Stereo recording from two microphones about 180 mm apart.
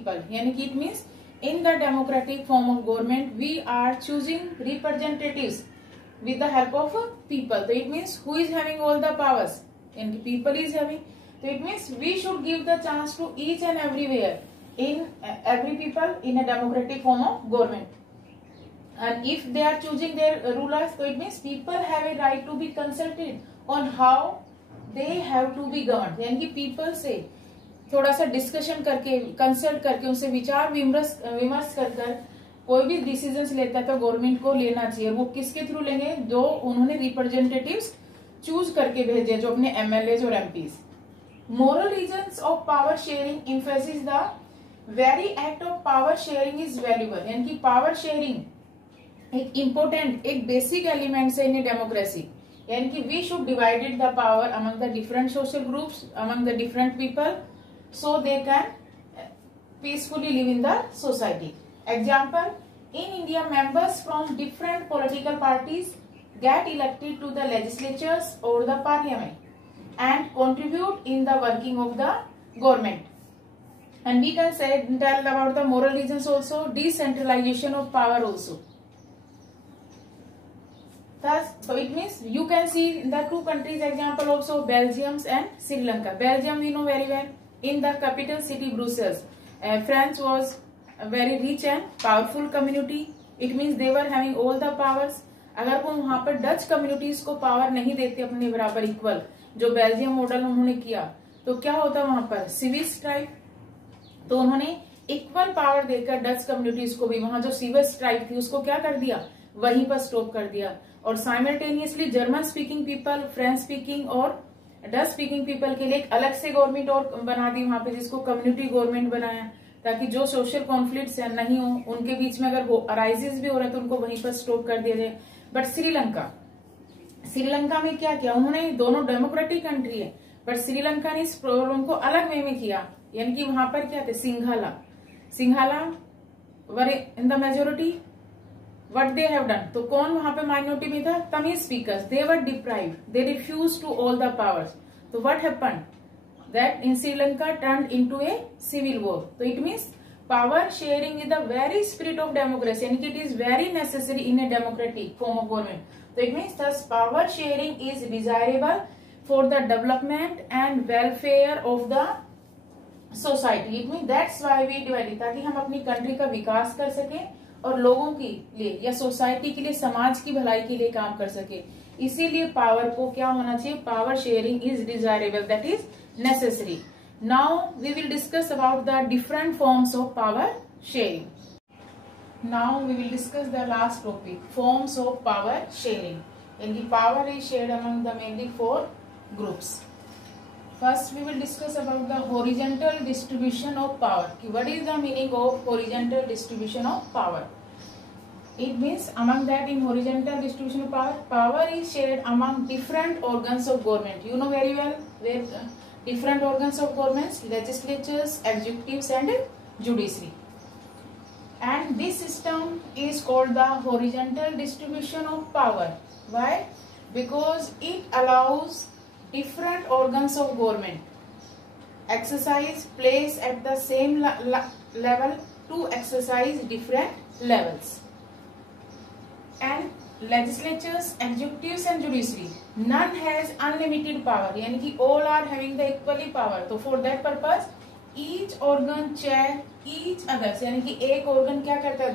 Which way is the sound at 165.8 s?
15° right (ahead or behind).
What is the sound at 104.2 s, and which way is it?
A woman's voice, 10° right (ahead or behind).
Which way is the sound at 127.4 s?
15° right (ahead or behind).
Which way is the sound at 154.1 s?
15° right (ahead or behind).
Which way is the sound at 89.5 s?
10° right (ahead or behind).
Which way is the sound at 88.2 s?
10° right (ahead or behind).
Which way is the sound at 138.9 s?
10° right (ahead or behind).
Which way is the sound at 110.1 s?
10° right (ahead or behind).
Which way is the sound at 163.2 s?
15° right (ahead or behind).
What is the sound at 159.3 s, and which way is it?
A woman's voice, 15° right (ahead or behind).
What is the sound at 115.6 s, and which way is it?
A woman's voice, 10° right (ahead or behind).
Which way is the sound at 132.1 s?
10° right (ahead or behind).